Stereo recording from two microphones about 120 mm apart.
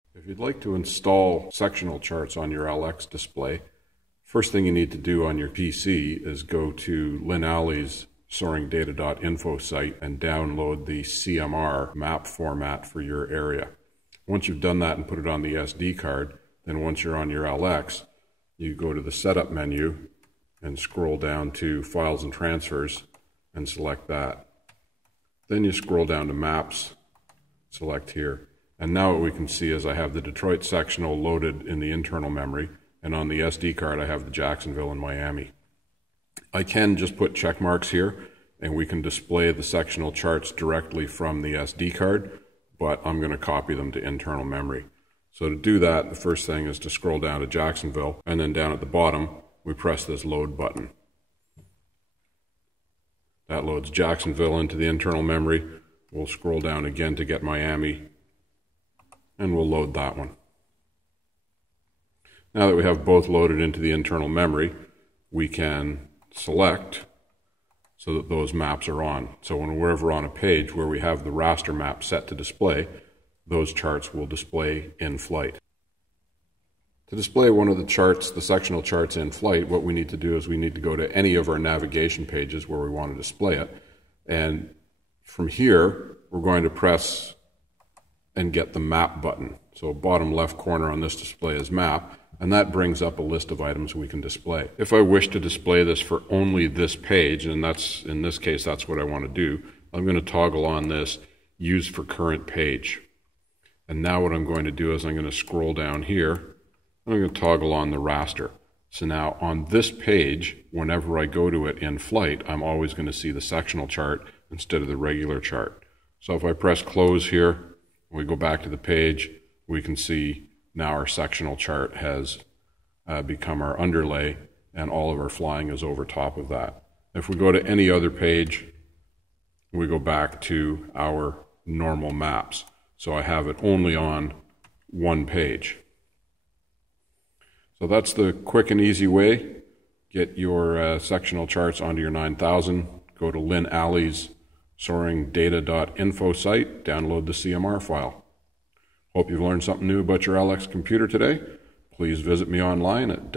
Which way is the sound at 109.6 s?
10° right (ahead or behind).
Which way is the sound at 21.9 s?
25° right (ahead or behind).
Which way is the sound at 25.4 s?
20° right (ahead or behind).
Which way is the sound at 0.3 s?
25° right (ahead or behind).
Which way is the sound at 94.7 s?
10° right (ahead or behind).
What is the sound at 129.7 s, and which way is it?
A man's voice, 15° right (ahead or behind).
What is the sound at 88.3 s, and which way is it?
Speech, 25° right (ahead or behind).